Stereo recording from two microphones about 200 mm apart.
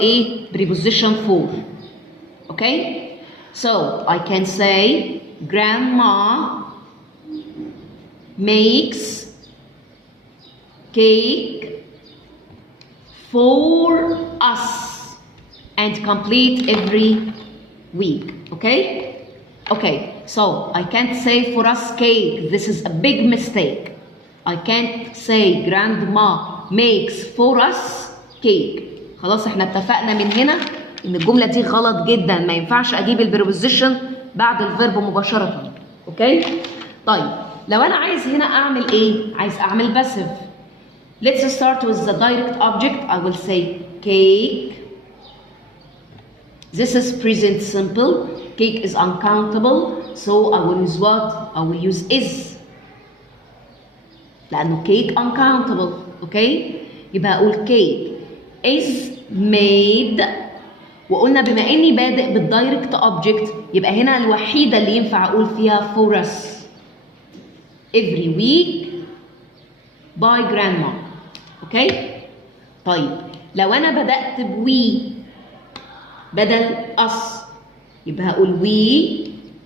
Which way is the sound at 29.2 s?
30° left (ahead or behind).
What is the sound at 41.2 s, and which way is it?
A woman's voice, 35° left (ahead or behind).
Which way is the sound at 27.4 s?
35° left (ahead or behind).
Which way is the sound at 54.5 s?
35° left (ahead or behind).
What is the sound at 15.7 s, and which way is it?
A woman's voice, 30° left (ahead or behind).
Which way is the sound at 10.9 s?
35° left (ahead or behind).